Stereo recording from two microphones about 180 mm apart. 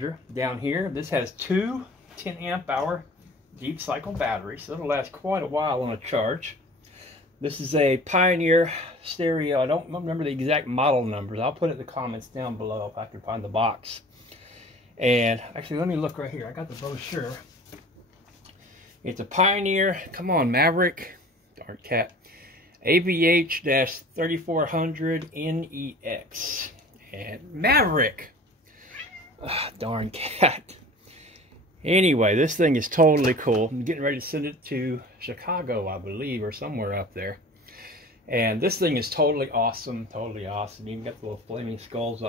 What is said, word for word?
Down here, this has two ten amp hour deep cycle batteries, so it'll last quite a while on a charge. This is a Pioneer stereo. I don't remember the exact model numbers. I'll put it in the comments down below if I can find the box. And actually, let me look right here. I got the brochure. It's a Pioneer, come on, Maverick, darn cat, A V H thirty-four hundred N E X. And Maverick. Oh, darn cat. Anyway, this thing is totally cool. I'm getting ready to send it to Chicago, I believe, or somewhere up there. And this thing is totally awesome, totally awesome. You can get the little flaming skulls up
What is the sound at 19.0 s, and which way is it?
Speech, 45° right (ahead or behind).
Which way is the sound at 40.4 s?
35° right (ahead or behind).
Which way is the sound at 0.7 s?
15° right (ahead or behind).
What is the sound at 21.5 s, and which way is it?
Speech, 55° right (ahead or behind).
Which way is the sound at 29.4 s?
35° right (ahead or behind).